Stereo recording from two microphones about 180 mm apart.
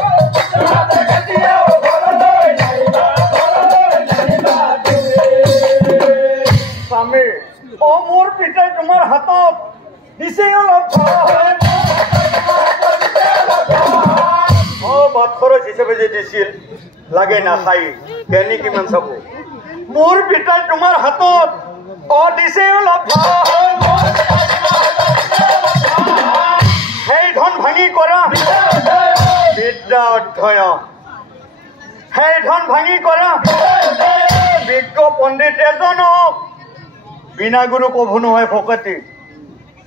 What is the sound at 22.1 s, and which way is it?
Music, 30° right (ahead or behind).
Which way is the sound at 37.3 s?
5° left (ahead or behind).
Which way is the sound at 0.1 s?
30° right (ahead or behind).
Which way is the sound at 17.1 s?
25° right (ahead or behind).